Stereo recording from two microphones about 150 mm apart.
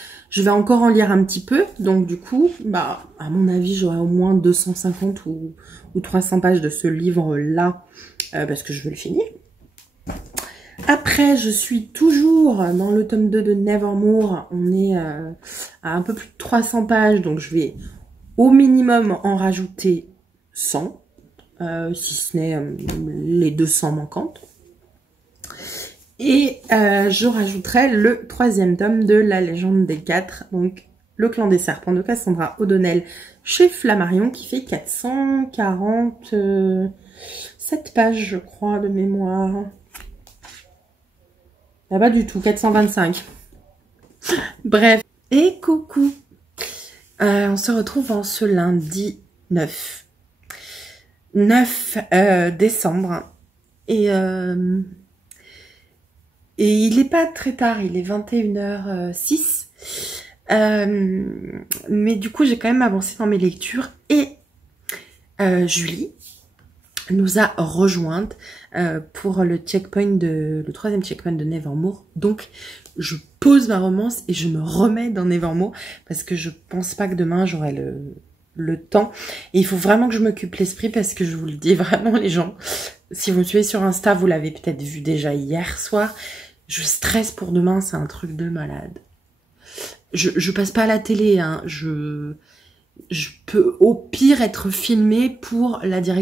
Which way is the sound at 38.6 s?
10° right (ahead or behind).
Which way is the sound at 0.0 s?
15° right (ahead or behind).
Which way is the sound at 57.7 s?
10° right (ahead or behind).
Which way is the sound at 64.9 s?
Centre (ahead or behind).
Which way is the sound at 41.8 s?
25° right (ahead or behind).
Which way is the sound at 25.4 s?
20° left (ahead or behind).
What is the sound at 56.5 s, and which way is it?
Speech, centre (ahead or behind).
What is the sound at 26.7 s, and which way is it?
Speech, 15° right (ahead or behind).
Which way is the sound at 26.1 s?
Centre (ahead or behind).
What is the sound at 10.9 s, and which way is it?
Speech, 10° right (ahead or behind).